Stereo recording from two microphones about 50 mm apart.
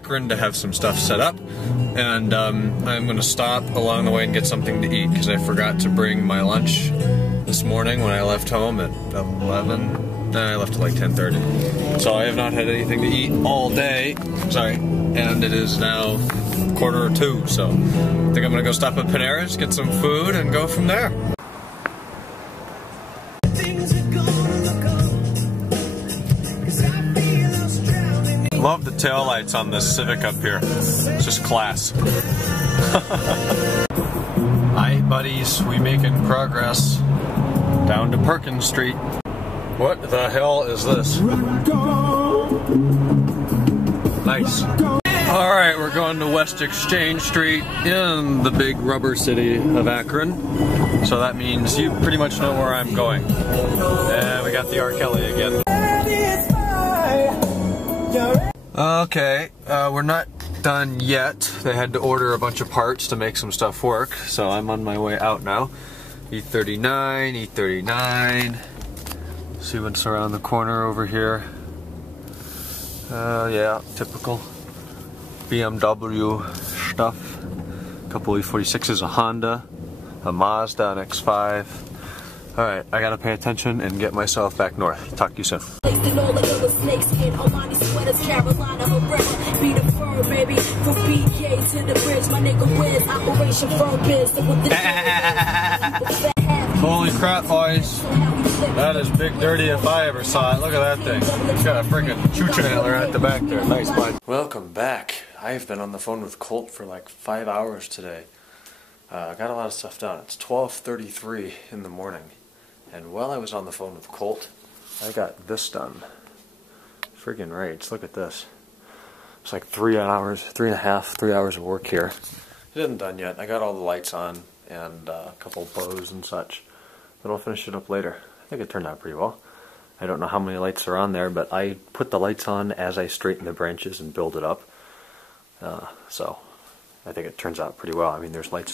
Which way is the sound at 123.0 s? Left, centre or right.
Centre.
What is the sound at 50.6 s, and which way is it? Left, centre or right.
Speech, centre.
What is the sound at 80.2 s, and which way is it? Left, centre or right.
Speech, centre.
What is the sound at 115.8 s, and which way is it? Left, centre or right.
Speech, centre.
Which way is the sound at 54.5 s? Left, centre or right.
Centre.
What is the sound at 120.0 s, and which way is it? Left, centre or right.
Speech, right.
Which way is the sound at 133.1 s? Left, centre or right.
Right.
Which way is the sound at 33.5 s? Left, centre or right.
Right.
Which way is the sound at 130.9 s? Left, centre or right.
Right.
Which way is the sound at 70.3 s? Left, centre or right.
Right.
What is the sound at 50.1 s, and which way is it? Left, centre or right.
Speech, centre.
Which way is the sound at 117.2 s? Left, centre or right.
Centre.